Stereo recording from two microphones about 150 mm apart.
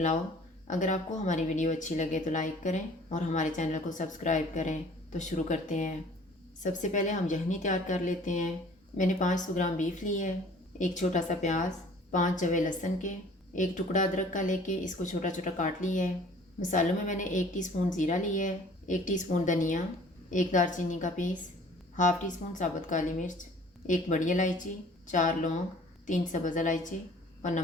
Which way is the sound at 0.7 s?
55° left (ahead or behind).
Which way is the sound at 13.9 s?
55° left (ahead or behind).